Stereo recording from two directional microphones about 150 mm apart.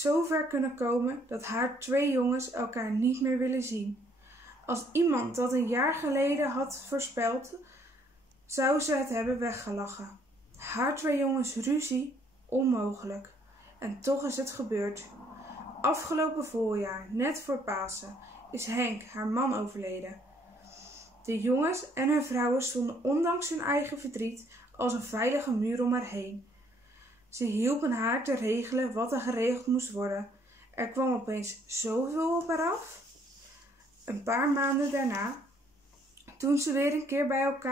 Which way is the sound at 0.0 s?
20° right (ahead or behind).